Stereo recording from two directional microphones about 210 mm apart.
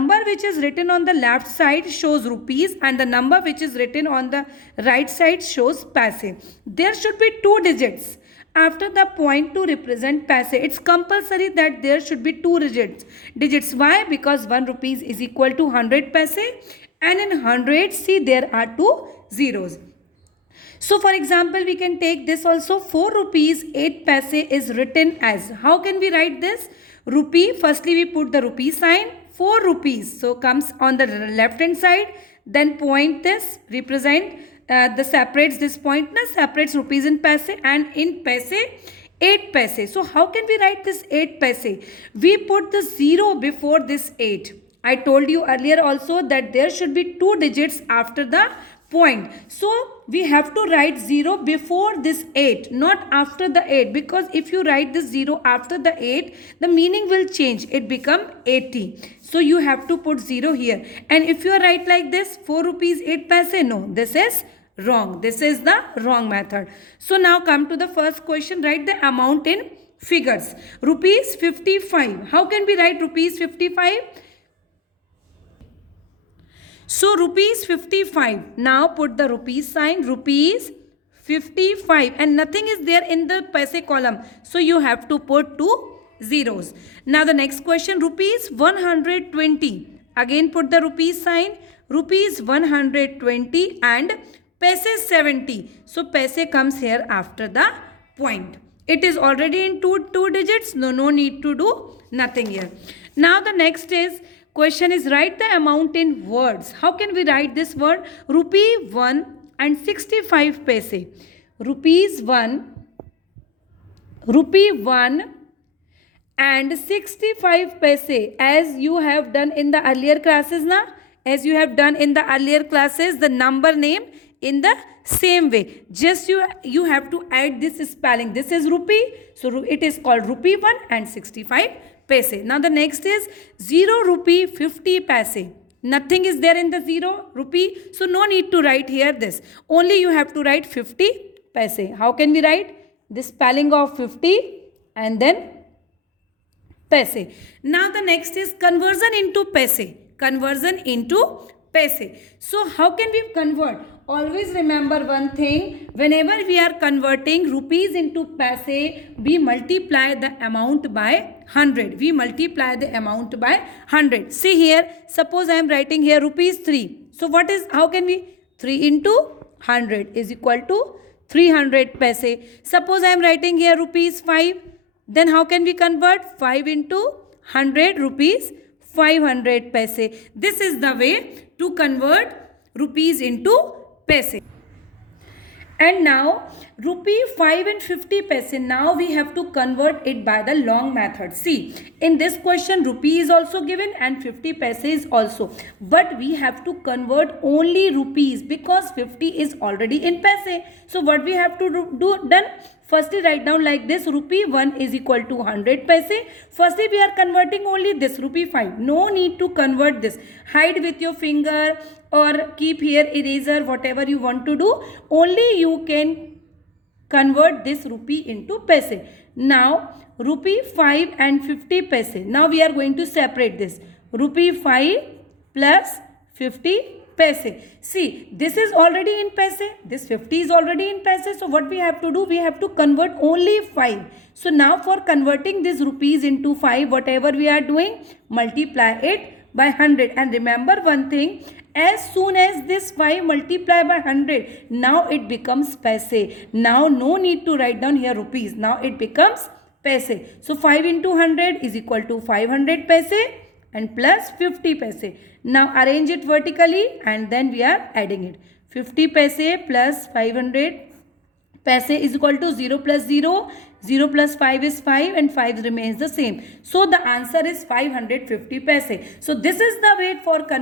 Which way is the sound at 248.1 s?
35° left (ahead or behind).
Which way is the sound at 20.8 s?
40° left (ahead or behind).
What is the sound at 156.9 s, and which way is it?
A woman's voice, 50° left (ahead or behind).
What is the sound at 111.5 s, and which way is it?
A woman's voice, 35° left (ahead or behind).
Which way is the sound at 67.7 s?
40° left (ahead or behind).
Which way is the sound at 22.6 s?
40° left (ahead or behind).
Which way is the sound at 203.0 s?
35° left (ahead or behind).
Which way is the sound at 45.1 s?
40° left (ahead or behind).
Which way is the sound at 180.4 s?
50° left (ahead or behind).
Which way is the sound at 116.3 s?
45° left (ahead or behind).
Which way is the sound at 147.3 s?
50° left (ahead or behind).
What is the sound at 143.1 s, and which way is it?
A woman's voice, 25° left (ahead or behind).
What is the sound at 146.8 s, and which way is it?
A woman's voice, 30° left (ahead or behind).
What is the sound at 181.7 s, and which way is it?
A woman's voice, 50° left (ahead or behind).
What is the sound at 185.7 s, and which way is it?
A woman's voice, 40° left (ahead or behind).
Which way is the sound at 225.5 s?
35° left (ahead or behind).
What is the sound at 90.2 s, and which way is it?
A woman's voice, 75° left (ahead or behind).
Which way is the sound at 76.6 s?
70° left (ahead or behind).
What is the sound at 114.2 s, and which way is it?
A woman's voice, 35° left (ahead or behind).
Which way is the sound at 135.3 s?
45° left (ahead or behind).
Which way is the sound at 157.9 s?
40° left (ahead or behind).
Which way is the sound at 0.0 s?
40° left (ahead or behind).